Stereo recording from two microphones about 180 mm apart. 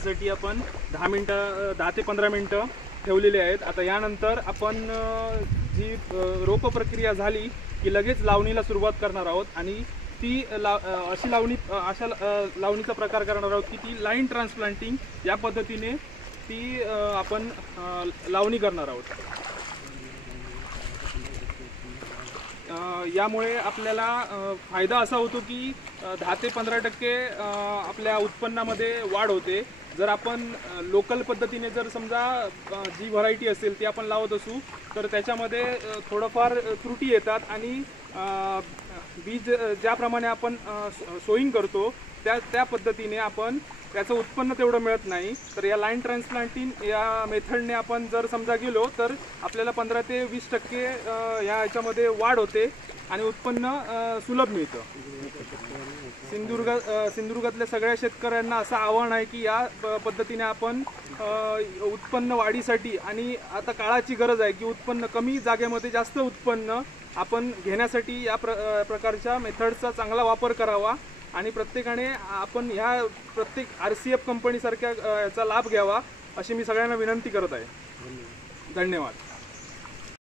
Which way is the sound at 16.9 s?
10° right (ahead or behind).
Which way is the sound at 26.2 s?
5° right (ahead or behind).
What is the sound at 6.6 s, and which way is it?
Speech, 15° right (ahead or behind).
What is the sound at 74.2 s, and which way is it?
Speech, 10° right (ahead or behind).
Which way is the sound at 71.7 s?
15° right (ahead or behind).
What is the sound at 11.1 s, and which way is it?
Speech, 20° right (ahead or behind).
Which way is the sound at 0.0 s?
10° right (ahead or behind).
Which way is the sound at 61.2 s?
15° right (ahead or behind).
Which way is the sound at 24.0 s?
10° right (ahead or behind).